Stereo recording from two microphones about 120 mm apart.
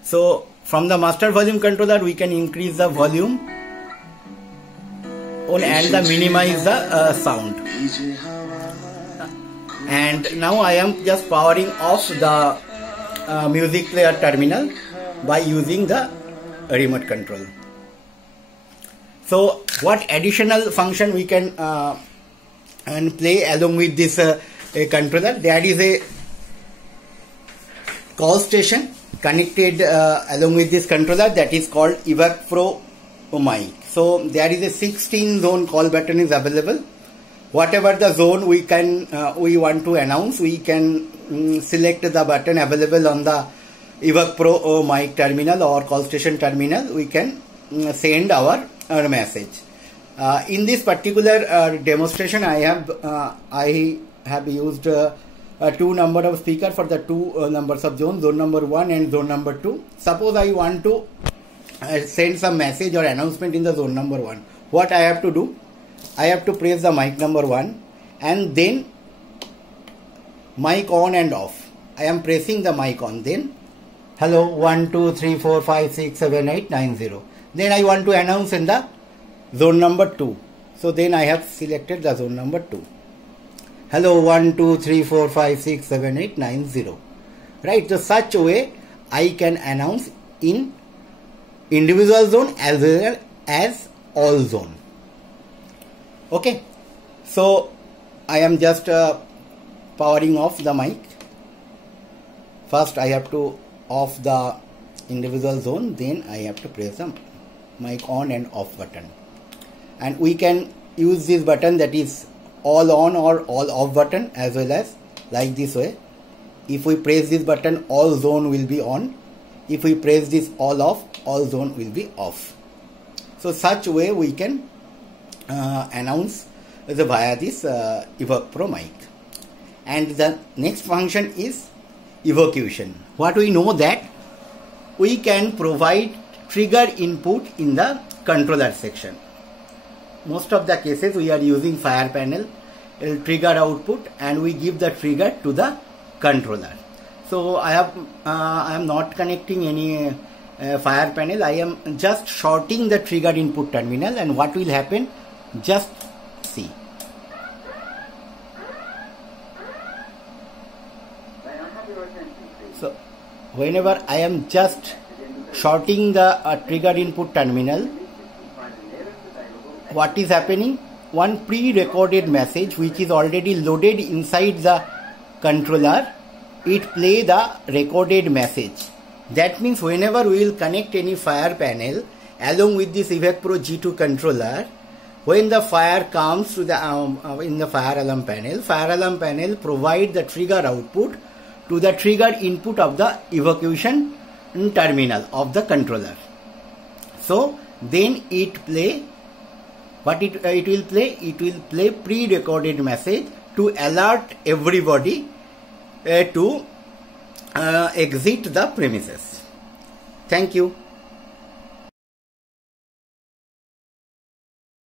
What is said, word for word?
So from the master volume controller we can increase the volume on and the minimize the uh, sound. And now I am just powering off the uh, music player terminal by using the remote control. So what additional function we can uh, and play along with this uh, a controller? There is a call station connected uh, along with this controller, that is called Evoke Pro mic. So there is a sixteen zone call button is available. Whatever the zone we can uh, we want to announce, we can um, select the button available on the Evoke Pro mic terminal or call station terminal. We can um, send our, our message. Uh, in this particular uh, demonstration, I have uh, I have used uh, uh, two number of speaker for the two uh, numbers of zone, zone number one and zone number two. Suppose I want to uh, send some message or announcement in the zone number one. What I have to do? I have to press the mic number one and then mic on and off. I am pressing the mic on, then hello one two three four five six seven eight nine zero. Then I want to announce in the zone number two. So then I have selected the zone number two. Hello one two three four five six seven eight nine zero. Right, so such a way I can announce in individual zone as well as all zone. Okay, so I am just uh, powering off the mic. First I have to off the individual zone, then I have to press the mic on and off button. And we can use this button, that is all on or all off button, as well as like this way. If we press this button, all zone will be on. If we press this all off, all zone will be off. So such way we can uh, announce the via this uh, Evoke Pro mic. And the next function is evocation. What we know that we can provide trigger input in the controller section. Most of the cases we are using Fire Panel trigger output, and we give the trigger to the controller. So I have uh, I am not connecting any uh, Fire Panel. I am just shorting the trigger input terminal, and what will happen? Just see. So whenever I am just shorting the uh, trigger input terminal, what is happening? One pre-recorded message which is already loaded inside the controller, it play the recorded message. That means whenever we will connect any Fire Panel along with this Evoke Pro G two controller, when the fire comes to the um, uh, in the fire alarm panel, fire alarm panel provide the trigger output to the trigger input of the evacuation terminal of the controller. So then it play what it uh, it will play it will play pre-recorded message to alert everybody uh, to uh, exit the premises. Thank you.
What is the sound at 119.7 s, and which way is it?
Speech, centre (ahead or behind).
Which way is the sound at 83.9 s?
Centre (ahead or behind).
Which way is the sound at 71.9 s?
5° right (ahead or behind).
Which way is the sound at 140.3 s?
10° right (ahead or behind).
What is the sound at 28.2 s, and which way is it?
Speech, 30° right (ahead or behind).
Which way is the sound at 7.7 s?
15° left (ahead or behind).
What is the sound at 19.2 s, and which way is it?
A man's voice, 5° left (ahead or behind).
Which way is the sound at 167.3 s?
10° right (ahead or behind).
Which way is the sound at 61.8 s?
5° right (ahead or behind).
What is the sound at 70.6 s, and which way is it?
Speech, centre (ahead or behind).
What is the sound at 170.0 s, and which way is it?
Speech, 10° right (ahead or behind).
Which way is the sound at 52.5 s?
20° right (ahead or behind).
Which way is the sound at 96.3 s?
Centre (ahead or behind).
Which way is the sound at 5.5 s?
5° left (ahead or behind).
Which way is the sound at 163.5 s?
10° right (ahead or behind).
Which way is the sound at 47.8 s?
10° right (ahead or behind).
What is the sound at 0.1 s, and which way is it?
A man's voice, centre (ahead or behind).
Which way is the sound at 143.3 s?
10° right (ahead or behind).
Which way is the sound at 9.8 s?
Centre (ahead or behind).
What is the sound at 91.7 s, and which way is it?
Speech, centre (ahead or behind).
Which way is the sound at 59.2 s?
40° right (ahead or behind).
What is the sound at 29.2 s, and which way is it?
Speech, 25° right (ahead or behind).